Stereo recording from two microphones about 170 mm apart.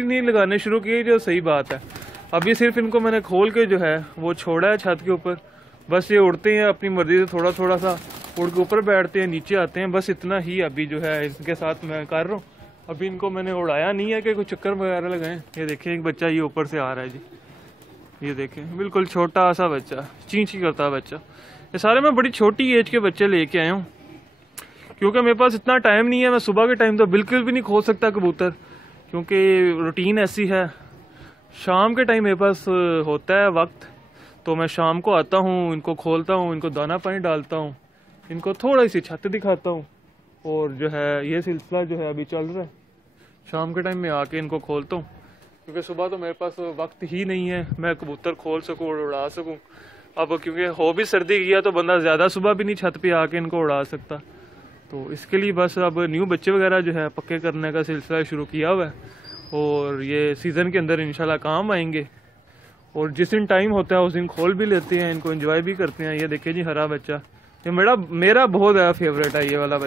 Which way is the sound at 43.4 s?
15° right (ahead or behind).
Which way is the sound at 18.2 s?
Centre (ahead or behind).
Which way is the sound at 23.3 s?
Centre (ahead or behind).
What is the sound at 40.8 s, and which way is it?
A man's voice, 5° left (ahead or behind).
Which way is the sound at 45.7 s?
15° right (ahead or behind).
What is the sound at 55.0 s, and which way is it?
A man's voice, 10° right (ahead or behind).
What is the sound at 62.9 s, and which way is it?
Speech, 15° right (ahead or behind).